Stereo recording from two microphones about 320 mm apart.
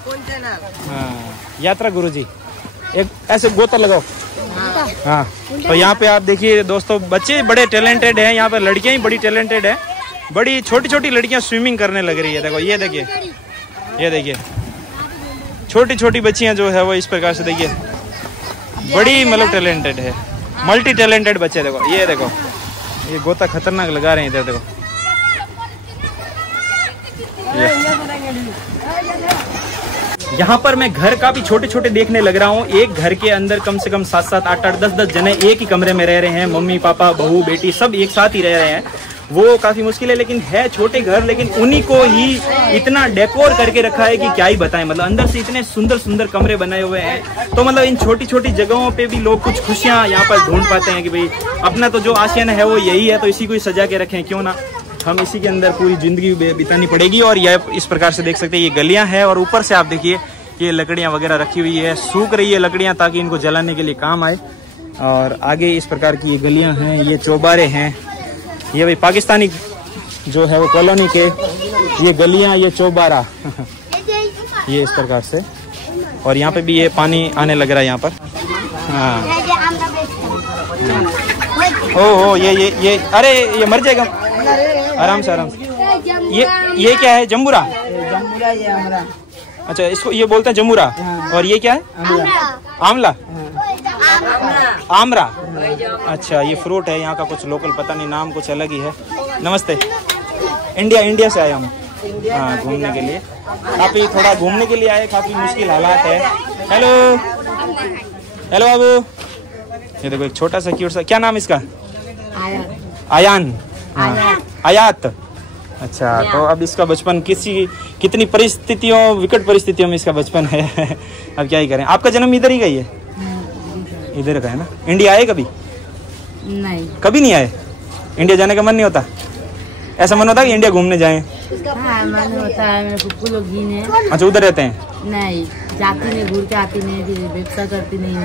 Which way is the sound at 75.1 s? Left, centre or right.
Centre.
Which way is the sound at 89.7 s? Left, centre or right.
Centre.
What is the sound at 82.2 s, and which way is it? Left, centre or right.
A man's voice, centre.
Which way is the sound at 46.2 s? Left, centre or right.
Centre.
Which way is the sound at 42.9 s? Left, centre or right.
Centre.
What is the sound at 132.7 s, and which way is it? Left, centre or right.
Speech, centre.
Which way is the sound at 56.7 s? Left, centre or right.
Left.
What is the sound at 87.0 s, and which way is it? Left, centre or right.
A man's voice, centre.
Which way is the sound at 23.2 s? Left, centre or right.
Centre.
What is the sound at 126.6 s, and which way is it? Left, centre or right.
Speech, centre.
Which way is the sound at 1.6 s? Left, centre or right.
Centre.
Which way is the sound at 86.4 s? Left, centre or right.
Left.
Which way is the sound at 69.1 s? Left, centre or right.
Centre.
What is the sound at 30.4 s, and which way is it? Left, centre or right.
Speech, centre.